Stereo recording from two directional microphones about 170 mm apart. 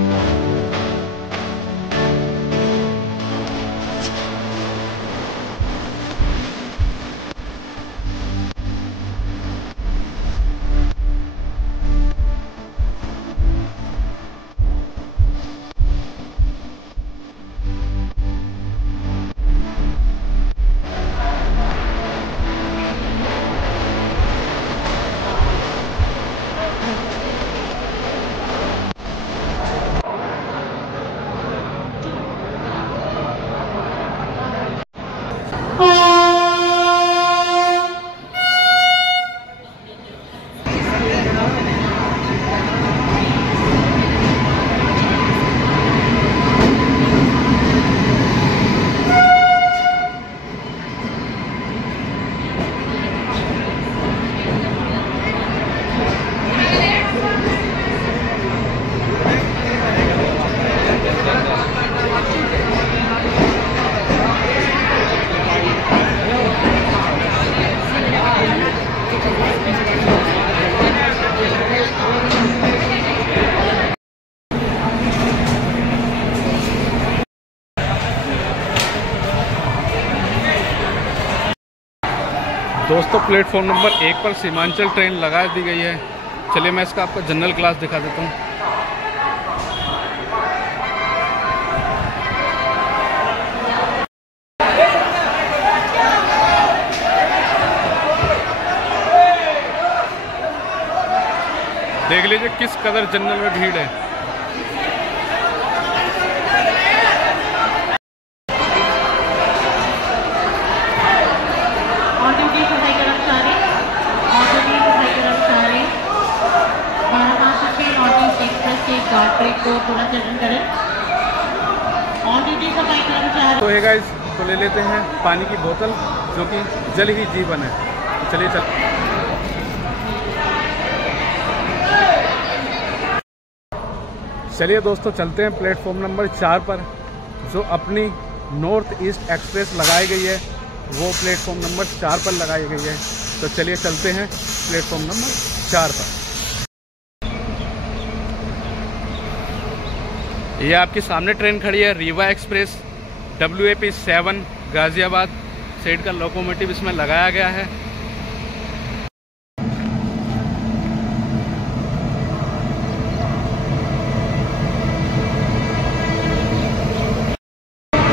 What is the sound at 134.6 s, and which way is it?
Speech, 15° right (ahead or behind).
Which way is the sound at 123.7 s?
15° right (ahead or behind).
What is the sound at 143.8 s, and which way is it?
Speech, 15° right (ahead or behind).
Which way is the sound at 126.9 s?
10° right (ahead or behind).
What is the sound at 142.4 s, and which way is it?
Speech, 5° right (ahead or behind).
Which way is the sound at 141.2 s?
20° right (ahead or behind).